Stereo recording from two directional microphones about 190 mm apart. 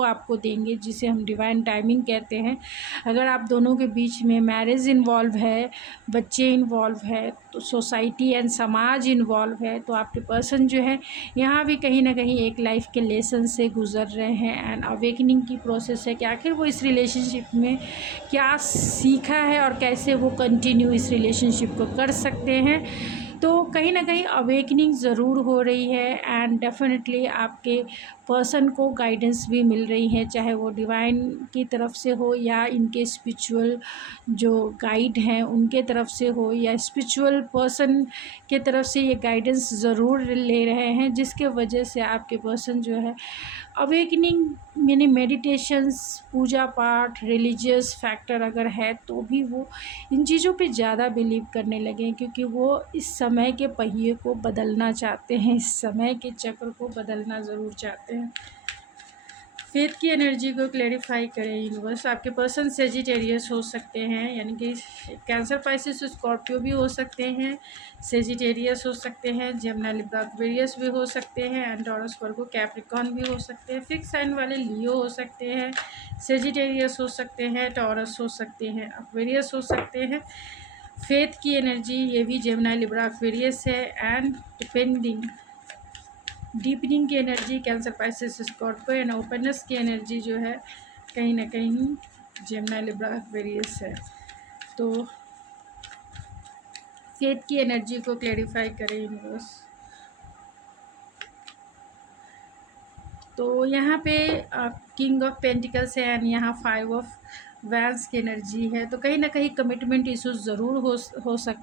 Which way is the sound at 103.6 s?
60° right (ahead or behind).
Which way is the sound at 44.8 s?
60° right (ahead or behind).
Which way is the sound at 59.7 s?
65° right (ahead or behind).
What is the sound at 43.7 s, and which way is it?
A woman's voice, 60° right (ahead or behind).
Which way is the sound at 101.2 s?
20° right (ahead or behind).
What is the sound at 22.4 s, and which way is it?
A woman's voice, 60° right (ahead or behind).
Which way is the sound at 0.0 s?
60° right (ahead or behind).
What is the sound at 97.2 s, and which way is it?
A woman's voice, 65° right (ahead or behind).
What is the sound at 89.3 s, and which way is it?
A woman's voice, 65° right (ahead or behind).